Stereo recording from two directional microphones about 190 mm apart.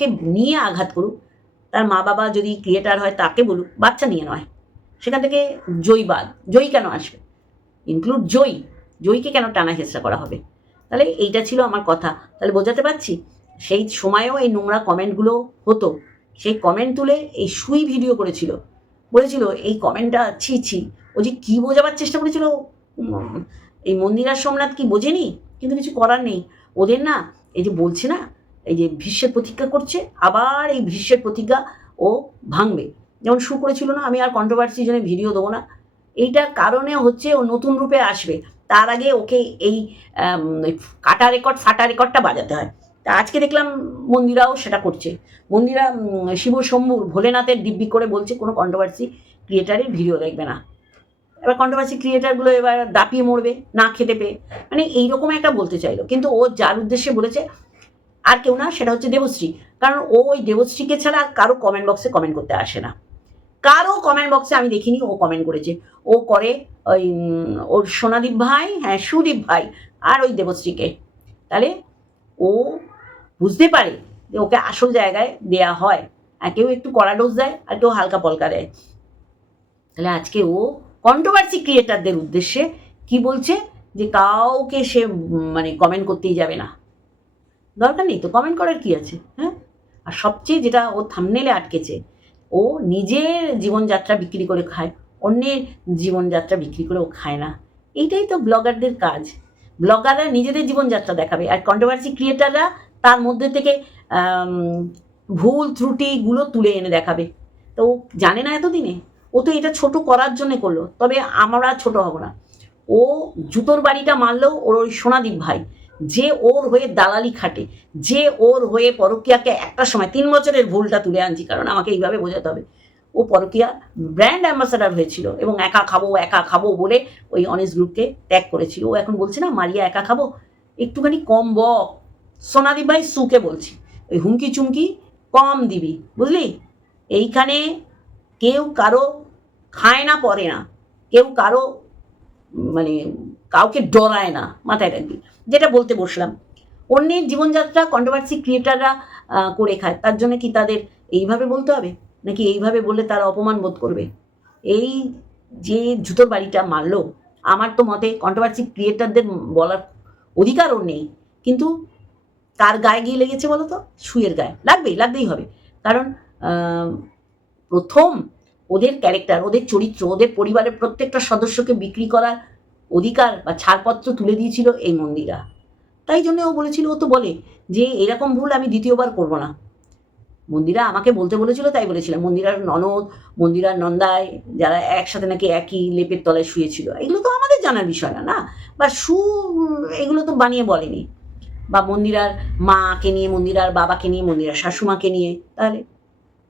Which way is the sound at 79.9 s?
5° right (ahead or behind).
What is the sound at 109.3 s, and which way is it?
Speech, 5° right (ahead or behind).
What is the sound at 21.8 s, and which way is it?
Speech, 5° right (ahead or behind).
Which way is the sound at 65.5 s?
10° right (ahead or behind).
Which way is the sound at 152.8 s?
5° right (ahead or behind).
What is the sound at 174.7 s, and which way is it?
Speech, 5° right (ahead or behind).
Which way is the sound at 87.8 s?
5° right (ahead or behind).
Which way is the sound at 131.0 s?
5° right (ahead or behind).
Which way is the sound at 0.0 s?
5° right (ahead or behind).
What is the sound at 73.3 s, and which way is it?
Speech, 5° right (ahead or behind).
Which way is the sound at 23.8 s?
5° right (ahead or behind).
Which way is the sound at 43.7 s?
5° right (ahead or behind).